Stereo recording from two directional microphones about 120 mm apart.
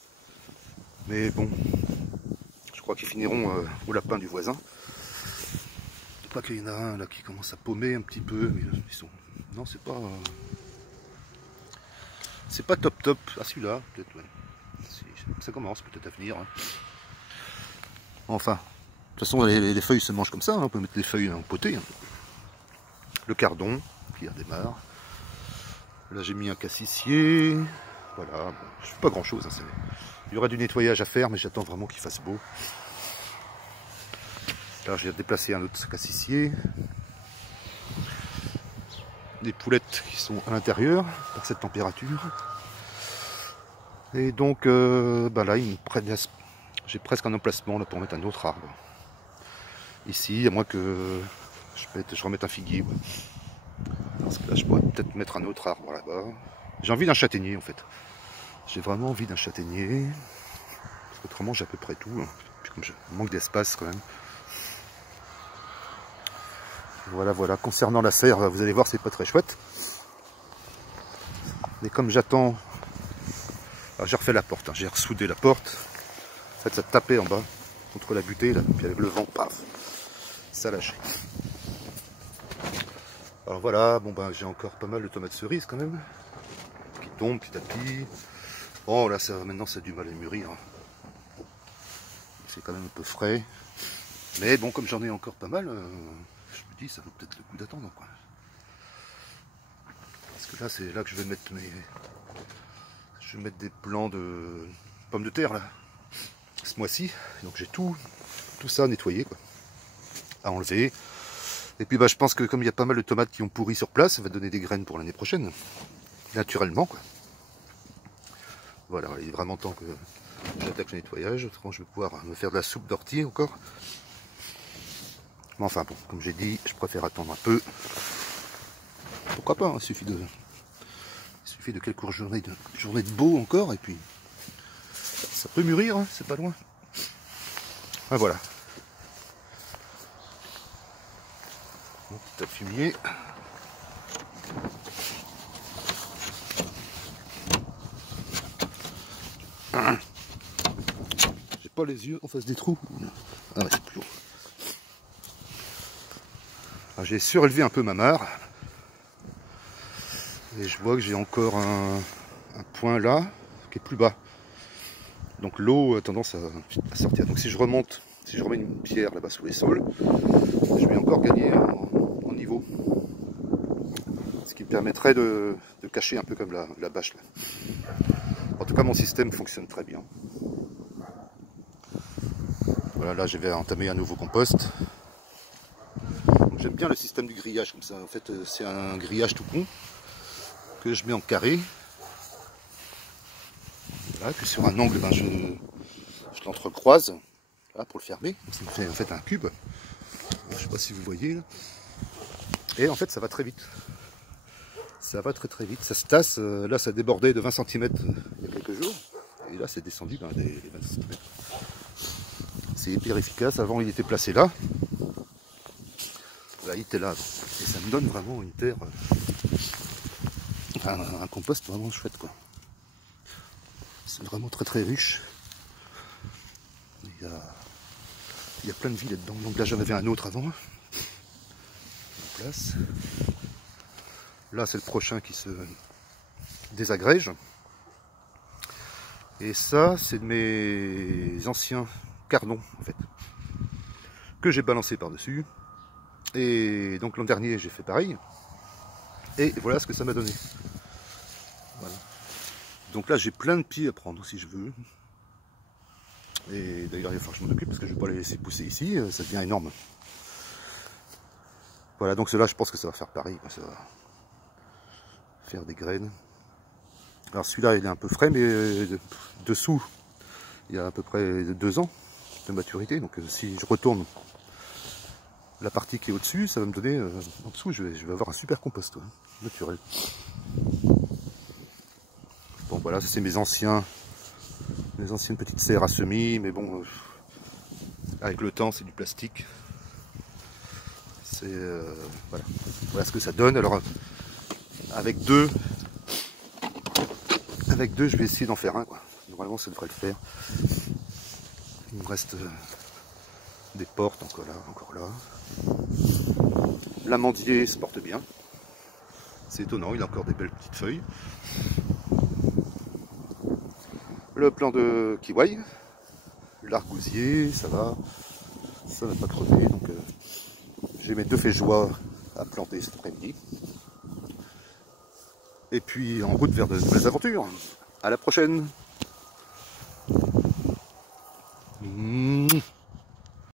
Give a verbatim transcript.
Mais bon, je crois qu'ils finiront euh, au lapin du voisin. Pas qu'il y en a un là qui commence à paumer un petit peu, mais ils sont... Non, c'est pas... C'est pas top top. Ah, celui-là, peut-être, ouais. Ça commence peut-être à venir. Hein. Enfin, de toute façon, les, les feuilles se mangent comme ça. Hein. On peut mettre les feuilles en potée. Hein. Le cardon qui redémarre. Là, j'ai mis un cassissier. Voilà, bon, pas grand-chose. Hein, il y aura du nettoyage à faire, mais j'attends vraiment qu'il fasse beau. Là, j'ai déplacé un autre cassissier. Des poulettes qui sont à l'intérieur, par cette température. Et donc, euh, bah là, j'ai presque un emplacement là, pour mettre un autre arbre. Ici, à moins que je, mette, je remette un figuier. Ouais. Parce que là, je pourrais peut-être mettre un autre arbre là-bas. J'ai envie d'un châtaignier, en fait. J'ai vraiment envie d'un châtaignier. Parce qu'autrement, j'ai à peu près tout. Hein. Puis comme je manque d'espace, quand même. Voilà, voilà. Concernant l'affaire, vous allez voir, c'est pas très chouette. Mais comme j'attends... Ah, j'ai refait la porte, hein. J'ai ressoudé la porte. En fait, ça tapait en bas, contre la butée, là. Puis avec le vent, paf, ça lâchait. Alors voilà, bon ben, j'ai encore pas mal de tomates cerises, quand même. Qui tombent petit à petit. Bon, là, ça, maintenant, ça a du mal à mûrir. C'est quand même un peu frais. Mais bon, comme j'en ai encore pas mal... Euh... Je me dis, ça vaut peut-être le coup d'attendre, quoi. Parce que là, c'est là que je vais mettre mes... Je vais mettre des plants de pommes de terre, là. Ce mois-ci. Donc j'ai tout, tout ça nettoyé, quoi. À enlever. Et puis, bah, je pense que comme il y a pas mal de tomates qui ont pourri sur place, ça va donner des graines pour l'année prochaine. Naturellement, quoi. Voilà, il est vraiment temps que j'attaque le nettoyage. Autrement, je vais pouvoir me faire de la soupe d'ortie encore. Mais enfin bon, comme j'ai dit, je préfère attendre un peu. Pourquoi pas, hein, il suffit de, il suffit de quelques journées de, journées de beau encore, et puis ça peut mûrir, hein, c'est pas loin. Ah, voilà. Mon petit tas de fumier. J'ai pas les yeux en face des trous. Ah ouais, c'est plus haut. J'ai surélevé un peu ma mare et je vois que j'ai encore un, un point là qui est plus bas, donc l'eau a tendance à, à sortir. Donc si je remonte, si je remets une pierre là-bas sous les sols, je vais encore gagner en, en niveau, ce qui me permettrait de, de cacher un peu comme la, la bâche là. En tout cas, mon système fonctionne très bien. Voilà, là je vais entamer un nouveau compost. J'aime bien le système du grillage comme ça. En fait, c'est un grillage tout con que je mets en carré. Voilà, que sur un angle, ben, je, je l'entrecroise là, pour le fermer. Ça me fait en fait un cube. Je ne sais pas si vous voyez là. Et en fait, ça va très vite. Ça va très très vite. Ça se tasse. Là, ça débordait de vingt centimètres il y a quelques jours. Et là, c'est descendu ben, des vingt centimètres. C'est hyper efficace. Avant, il était placé là. Là, il était là. Et ça me donne vraiment une terre. Enfin, un compost vraiment chouette, quoi. C'est vraiment très très riche. Il y a, il y a plein de vie là-dedans. Donc là, j'en avais un autre avant. En place. Là, c'est le prochain qui se désagrège. Et ça, c'est de mes anciens cardons, en fait, que j'ai balancé par-dessus. Et donc l'an dernier, j'ai fait pareil. Et voilà ce que ça m'a donné. Voilà. Donc là, j'ai plein de pieds à prendre si je veux. Et d'ailleurs, il va falloir que je m'en occupe parce que je ne vais pas les laisser pousser ici. Ça devient énorme. Voilà, donc cela, je pense que ça va faire pareil. Ça va faire des graines. Alors celui-là, il est un peu frais, mais dessous, il y a à peu près deux ans de maturité. Donc si je retourne la partie qui est au-dessus, ça va me donner, euh, en dessous, je vais, je vais avoir un super compost, ouais, naturel. Bon voilà, ça c'est mes anciens, mes anciennes petites serres à semis, mais bon, euh, avec le temps, c'est du plastique. C'est, euh, voilà. Voilà ce que ça donne. Alors, avec deux, avec deux, je vais essayer d'en faire un, quoi. Normalement, ça devrait le faire. Il me reste euh, des portes encore là, encore là. L'amandier se porte bien. C'est étonnant, il a encore des belles petites feuilles. Le plant de kiwai, l'argousier, ça va, ça va pas crever. Donc euh, j'ai mes deux feijoas à planter cet après-midi. Et puis en route vers de nouvelles aventures. À la prochaine. Mmh.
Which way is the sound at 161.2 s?
10° left (ahead or behind).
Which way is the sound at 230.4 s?
15° left (ahead or behind).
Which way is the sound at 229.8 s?
5° right (ahead or behind).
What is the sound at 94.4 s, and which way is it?
Speech, 20° left (ahead or behind).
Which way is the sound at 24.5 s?
10° right (ahead or behind).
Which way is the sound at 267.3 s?
25° left (ahead or behind).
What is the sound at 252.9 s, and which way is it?
Speech, 30° left (ahead or behind).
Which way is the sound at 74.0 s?
20° left (ahead or behind).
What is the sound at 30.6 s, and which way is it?
Speech, 20° left (ahead or behind).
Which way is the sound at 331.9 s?
45° left (ahead or behind).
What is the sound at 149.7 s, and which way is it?
Dog, 50° left (ahead or behind).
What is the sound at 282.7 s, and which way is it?
Speech, 15° left (ahead or behind).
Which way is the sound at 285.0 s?
20° left (ahead or behind).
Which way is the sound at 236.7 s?
10° left (ahead or behind).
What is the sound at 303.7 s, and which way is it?
Speech, 20° left (ahead or behind).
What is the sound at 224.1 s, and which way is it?
Speech, 35° left (ahead or behind).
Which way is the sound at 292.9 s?
20° left (ahead or behind).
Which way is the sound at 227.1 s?
15° left (ahead or behind).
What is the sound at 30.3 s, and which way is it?
Speech, 10° left (ahead or behind).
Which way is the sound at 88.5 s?
20° left (ahead or behind).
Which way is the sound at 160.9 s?
25° left (ahead or behind).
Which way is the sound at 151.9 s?
60° left (ahead or behind).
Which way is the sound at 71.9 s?
15° left (ahead or behind).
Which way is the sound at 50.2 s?
20° left (ahead or behind).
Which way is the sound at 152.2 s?
40° left (ahead or behind).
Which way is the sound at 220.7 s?
55° left (ahead or behind).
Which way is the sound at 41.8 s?
10° left (ahead or behind).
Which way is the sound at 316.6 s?
15° left (ahead or behind).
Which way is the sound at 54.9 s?
5° left (ahead or behind).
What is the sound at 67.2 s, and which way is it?
Speech, 20° left (ahead or behind).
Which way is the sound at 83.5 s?
20° left (ahead or behind).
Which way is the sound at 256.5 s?
35° left (ahead or behind).